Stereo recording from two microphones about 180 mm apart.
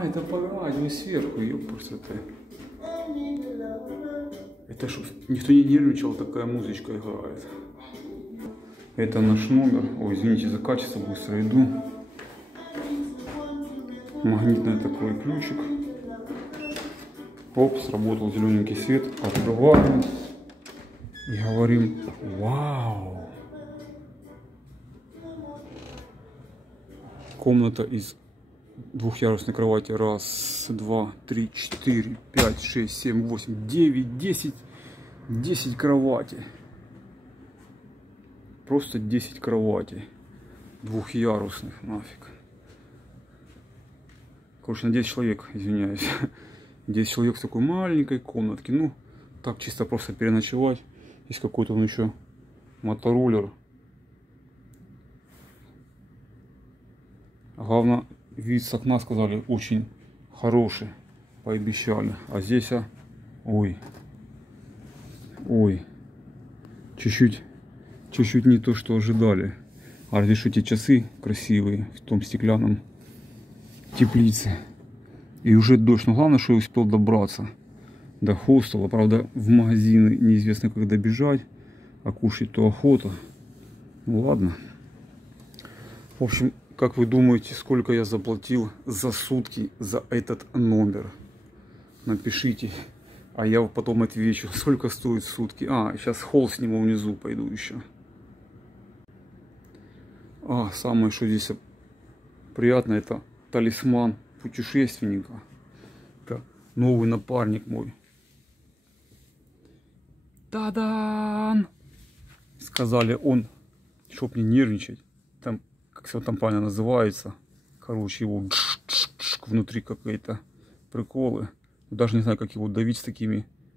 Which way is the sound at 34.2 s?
10° right (ahead or behind).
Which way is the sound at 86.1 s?
20° right (ahead or behind).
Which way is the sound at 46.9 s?
30° right (ahead or behind).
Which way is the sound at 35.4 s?
25° right (ahead or behind).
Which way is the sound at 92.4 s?
35° right (ahead or behind).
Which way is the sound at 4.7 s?
5° right (ahead or behind).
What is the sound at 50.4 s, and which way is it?
Speech, 35° right (ahead or behind).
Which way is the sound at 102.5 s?
Centre (ahead or behind).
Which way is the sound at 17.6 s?
10° right (ahead or behind).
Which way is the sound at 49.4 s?
25° right (ahead or behind).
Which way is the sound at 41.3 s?
5° right (ahead or behind).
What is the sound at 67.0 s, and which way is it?
Speech, 5° right (ahead or behind).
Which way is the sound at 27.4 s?
35° right (ahead or behind).